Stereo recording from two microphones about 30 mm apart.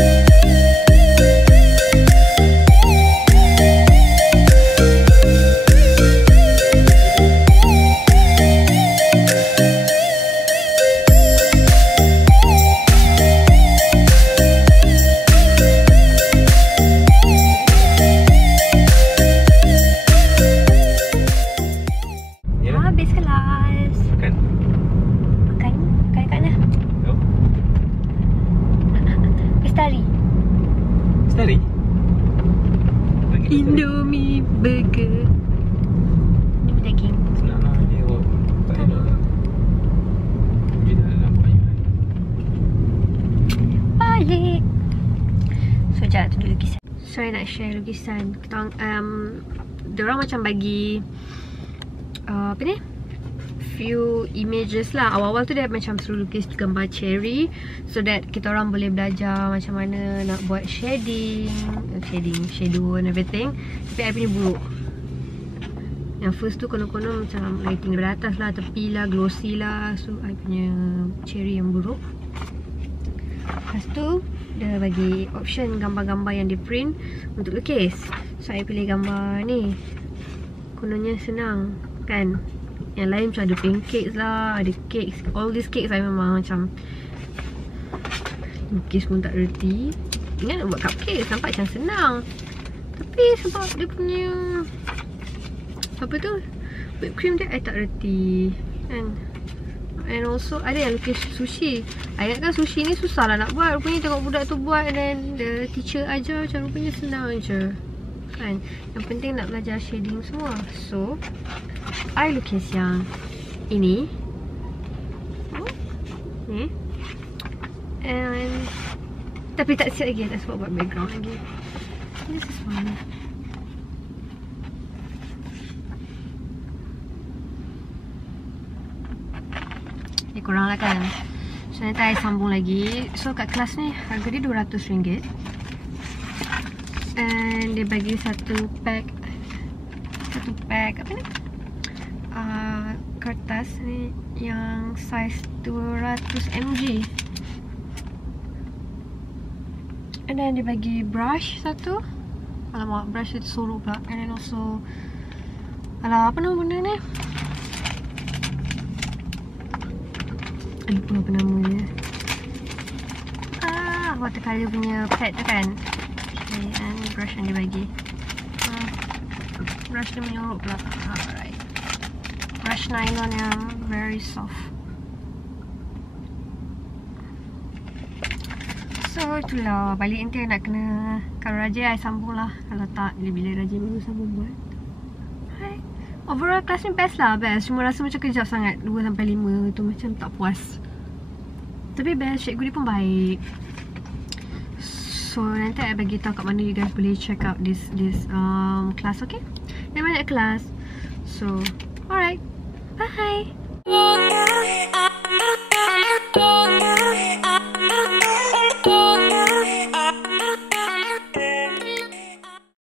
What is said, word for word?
Indomie burger. Ini daging. Senang lah dia awak. Tak enak lah. Dia dah dalam payung kan. Balik. So sekejap tunjuk lukisan. So I nak share lukisan. Kita um, diorang macam bagi uh, apa ni? Few images lah. Awal-awal tu dia macam suruh lukis gambar cherry, so that kita orang boleh belajar macam mana nak buat shading, shading, shadow and everything. Tapi I punya buruk. Yang first tu konon-konon macam lighting dari atas lah, tepi lah, glossy lah. So I punya cherry yang buruk. Lepas tu dia bagi option gambar-gambar yang di print untuk lukis. So I pilih gambar ni. Kononnya senang kan. Yang lain macam ada pancakes lah, ada cakes. All these cakes saya memang macam lukis pun tak reti. Ingat nak buat cupcake nampak macam senang, tapi sebab dia punya apa tu, whipped cream dia I tak reti kan. And also ada yang lukis sushi. I ingatkan sushi ni susah lah nak buat. Rupanya tengok budak tu buat, and then the teacher ajar macam rupanya senang je kan. Yang penting nak belajar shading semua. So I lukis yang ini. Oh, ni. And tapi tak siap lagi, tak sebab buat background lagi. This is one. Ni kurang lah kan. So nanti I sambung lagi. So kat kelas ni harga dia dua ratus ringgit. And dia bagi satu pack Satu pack apa ni? Uh, kertas ni yang size dua ratus milligram. And then dia bagi brush satu. Alamak, brush dia sorok pula. And then also, alah apa nama benda ni? I lupa apa nama dia. Ah, watercolor punya pad tu kan. Okay, and brush yang dia bagi. uh, Brush dia menyorok pula. Alright. Brush nylon yang very soft. So itulah, balik nanti nak kena, kalau rajin I sambung lah. Kalau tak, bila-bila rajin baru sambung buat. Alright. Overall kelas ni best lah, best. Cuma rasa macam kejap sangat, dua sampai lima tu macam tak puas. Tapi best, cikgu dia pun baik. So nanti I bagi tahu kat mana you guys boleh check out this this um class, okay? Dia banyak kelas. So alright, bye.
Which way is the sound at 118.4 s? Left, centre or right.
Centre.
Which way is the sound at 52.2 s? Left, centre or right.
Centre.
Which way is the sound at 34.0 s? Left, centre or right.
Centre.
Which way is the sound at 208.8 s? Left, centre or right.
Right.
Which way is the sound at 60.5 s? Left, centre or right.
Centre.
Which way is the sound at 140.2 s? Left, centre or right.
Centre.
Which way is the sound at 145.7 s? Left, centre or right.
Centre.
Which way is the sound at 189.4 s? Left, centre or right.
Centre.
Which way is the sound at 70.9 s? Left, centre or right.
Centre.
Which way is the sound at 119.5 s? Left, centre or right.
Centre.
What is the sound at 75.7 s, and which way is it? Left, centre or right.
Speech, centre.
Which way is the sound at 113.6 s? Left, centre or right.
Centre.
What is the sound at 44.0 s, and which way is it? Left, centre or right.
Vehicle, centre.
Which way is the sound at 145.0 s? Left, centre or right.
Centre.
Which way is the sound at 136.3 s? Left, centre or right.
Centre.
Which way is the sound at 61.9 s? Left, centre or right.
Centre.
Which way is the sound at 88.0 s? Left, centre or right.
Centre.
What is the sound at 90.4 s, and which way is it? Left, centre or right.
Speech, centre.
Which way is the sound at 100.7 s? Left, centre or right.
Centre.